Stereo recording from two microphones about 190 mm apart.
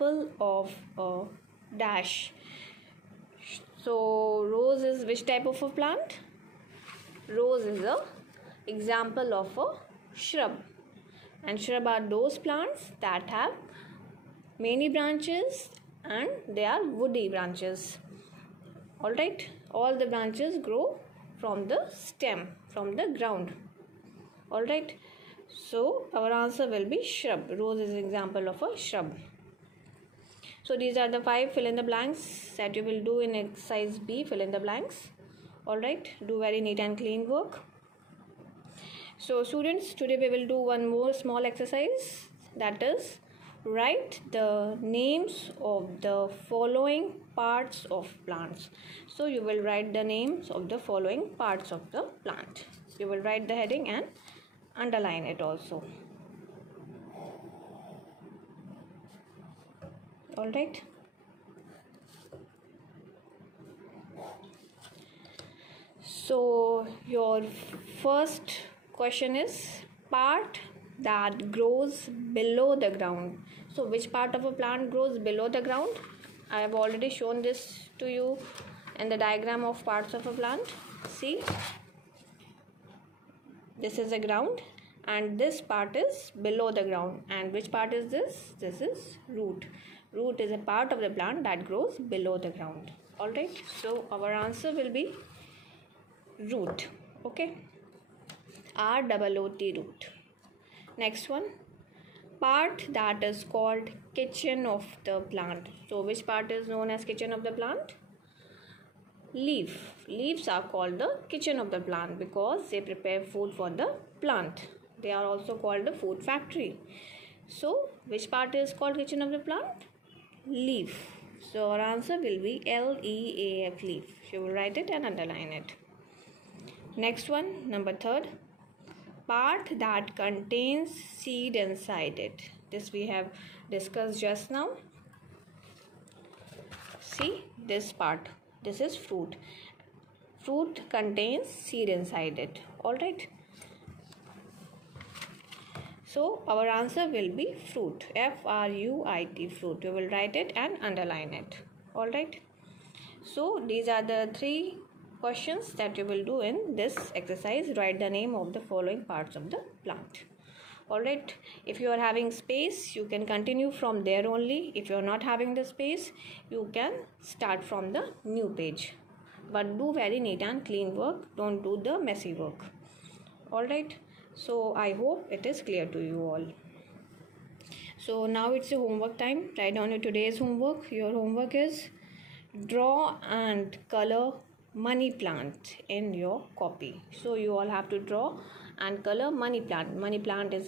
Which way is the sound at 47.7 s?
30° right (ahead or behind).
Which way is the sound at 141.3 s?
25° right (ahead or behind).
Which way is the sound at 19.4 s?
30° right (ahead or behind).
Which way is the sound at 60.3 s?
35° right (ahead or behind).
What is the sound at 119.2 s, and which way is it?
Speech, 35° right (ahead or behind).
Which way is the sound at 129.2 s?
45° right (ahead or behind).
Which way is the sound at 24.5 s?
25° right (ahead or behind).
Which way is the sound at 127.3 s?
40° right (ahead or behind).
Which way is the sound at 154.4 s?
Centre (ahead or behind).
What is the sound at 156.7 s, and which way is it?
A woman's voice, 35° right (ahead or behind).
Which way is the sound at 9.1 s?
25° right (ahead or behind).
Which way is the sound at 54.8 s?
45° right (ahead or behind).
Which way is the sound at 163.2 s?
35° right (ahead or behind).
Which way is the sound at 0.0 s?
30° right (ahead or behind).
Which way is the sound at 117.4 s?
35° right (ahead or behind).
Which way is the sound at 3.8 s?
25° right (ahead or behind).